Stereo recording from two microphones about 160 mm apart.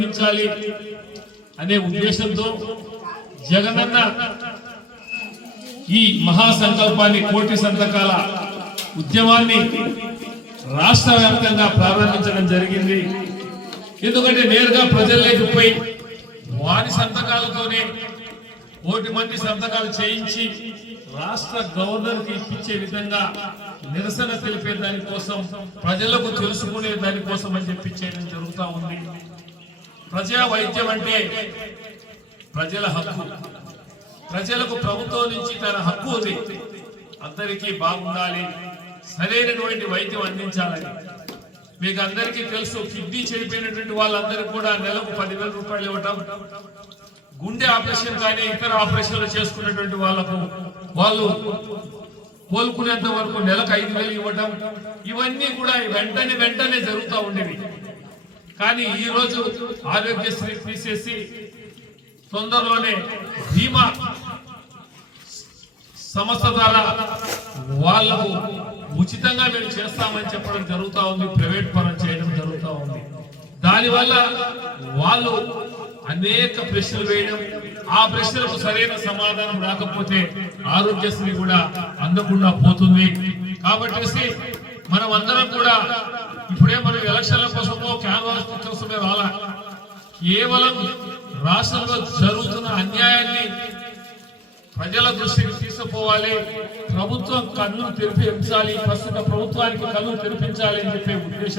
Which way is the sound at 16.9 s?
30° left (ahead or behind).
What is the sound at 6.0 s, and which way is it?
A man's voice, 30° left (ahead or behind).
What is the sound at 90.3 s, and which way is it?
A man's voice, 35° left (ahead or behind).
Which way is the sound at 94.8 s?
35° left (ahead or behind).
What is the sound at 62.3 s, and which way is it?
Speech, 25° left (ahead or behind).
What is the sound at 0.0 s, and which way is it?
A man's voice, 30° left (ahead or behind).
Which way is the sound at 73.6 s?
25° left (ahead or behind).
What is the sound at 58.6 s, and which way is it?
A man's voice, 25° left (ahead or behind).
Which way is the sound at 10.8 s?
30° left (ahead or behind).